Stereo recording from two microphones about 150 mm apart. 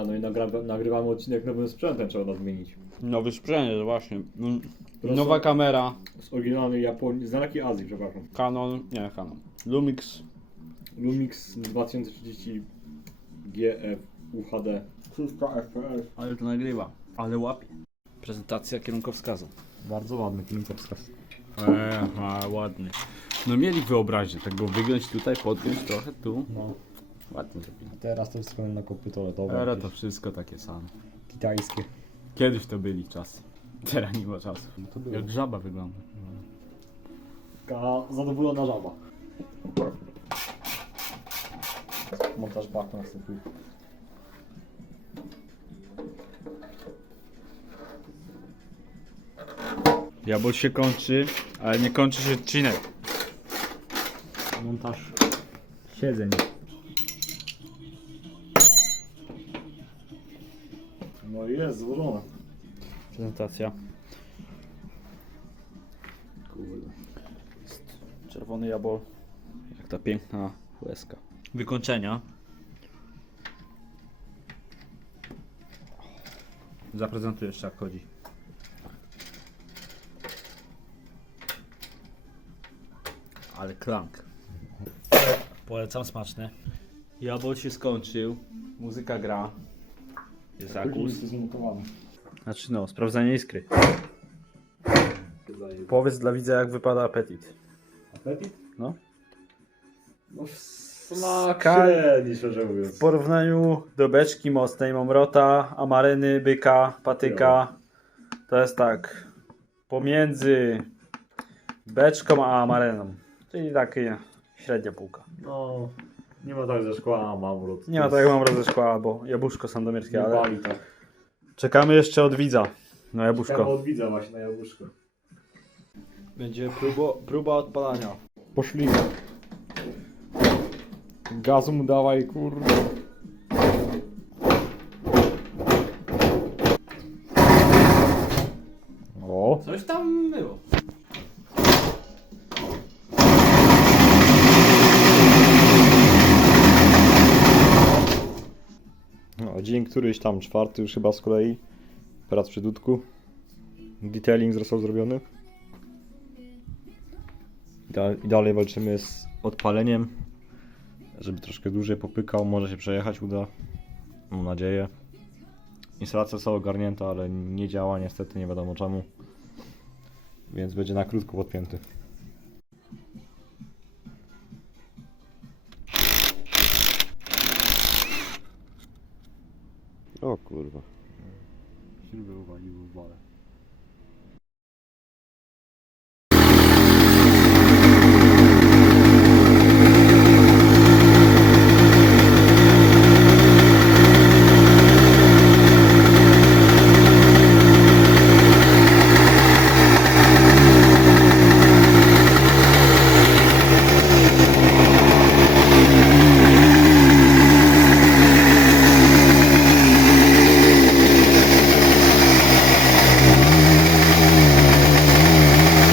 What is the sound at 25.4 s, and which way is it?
Speech, 10° left (ahead or behind).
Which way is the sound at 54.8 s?
5° right (ahead or behind).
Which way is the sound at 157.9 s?
10° left (ahead or behind).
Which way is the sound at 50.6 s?
10° left (ahead or behind).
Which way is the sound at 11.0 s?
90° left.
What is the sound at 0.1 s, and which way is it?
Speech, 90° left.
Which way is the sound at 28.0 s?
70° right (ahead or behind).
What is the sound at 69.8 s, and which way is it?
Speech, 5° left (ahead or behind).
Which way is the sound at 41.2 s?
5° left (ahead or behind).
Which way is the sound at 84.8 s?
90° left.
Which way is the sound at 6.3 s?
90° left.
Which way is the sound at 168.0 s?
5° right (ahead or behind).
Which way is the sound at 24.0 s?
10° left (ahead or behind).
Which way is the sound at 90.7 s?
10° left (ahead or behind).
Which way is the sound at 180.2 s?
10° left (ahead or behind).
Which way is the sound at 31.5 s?
35° right (ahead or behind).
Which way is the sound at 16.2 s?
10° left (ahead or behind).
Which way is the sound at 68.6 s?
15° left (ahead or behind).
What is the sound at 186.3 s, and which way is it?
Motorcycle, 5° right (ahead or behind).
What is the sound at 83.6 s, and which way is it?
Speech, 25° left (ahead or behind).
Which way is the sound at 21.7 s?
5° left (ahead or behind).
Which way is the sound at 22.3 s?
20° left (ahead or behind).